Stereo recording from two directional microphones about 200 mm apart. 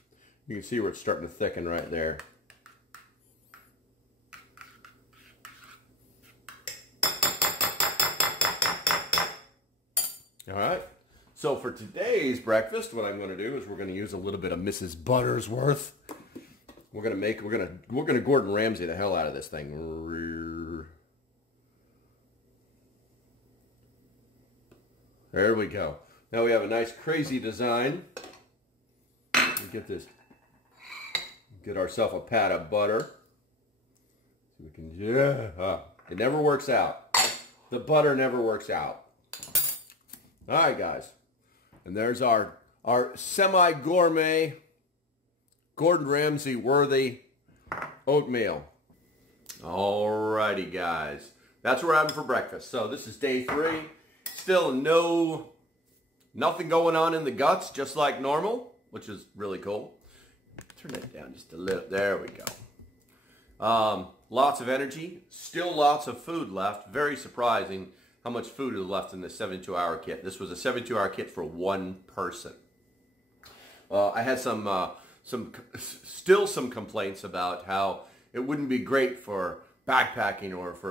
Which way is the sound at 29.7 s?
45° left (ahead or behind).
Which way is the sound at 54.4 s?
Centre (ahead or behind).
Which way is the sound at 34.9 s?
35° left (ahead or behind).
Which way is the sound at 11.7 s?
25° right (ahead or behind).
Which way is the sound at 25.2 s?
55° left (ahead or behind).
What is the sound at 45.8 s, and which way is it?
Speech, 45° left (ahead or behind).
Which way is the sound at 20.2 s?
55° left (ahead or behind).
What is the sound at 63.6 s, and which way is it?
Speech, 5° right (ahead or behind).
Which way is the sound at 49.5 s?
Centre (ahead or behind).